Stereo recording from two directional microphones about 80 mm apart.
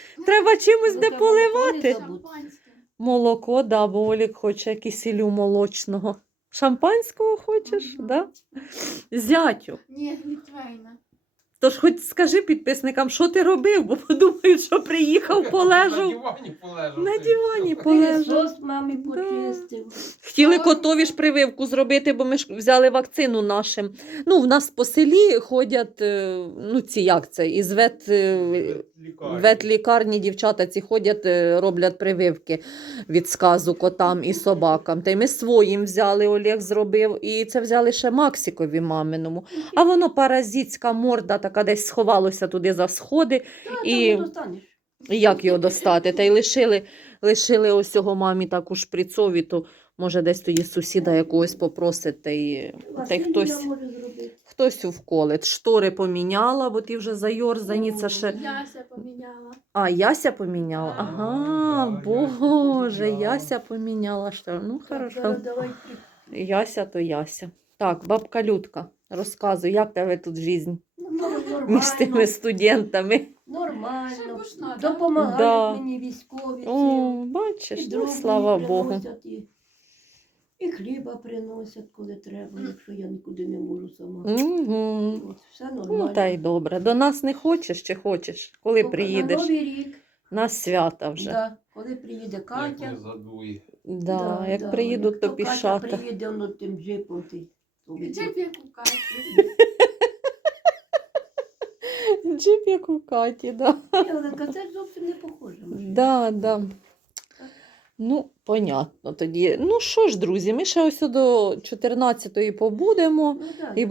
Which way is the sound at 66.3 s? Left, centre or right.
Right.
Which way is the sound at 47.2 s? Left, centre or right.
Right.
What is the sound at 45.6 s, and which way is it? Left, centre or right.
Speech, right.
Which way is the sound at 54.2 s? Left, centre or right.
Right.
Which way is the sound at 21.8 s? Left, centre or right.
Centre.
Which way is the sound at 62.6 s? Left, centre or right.
Right.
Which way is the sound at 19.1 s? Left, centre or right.
Right.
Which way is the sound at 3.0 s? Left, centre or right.
Right.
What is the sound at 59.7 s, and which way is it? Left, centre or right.
Speech, right.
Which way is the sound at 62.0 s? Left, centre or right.
Right.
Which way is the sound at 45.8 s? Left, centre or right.
Centre.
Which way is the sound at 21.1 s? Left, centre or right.
Centre.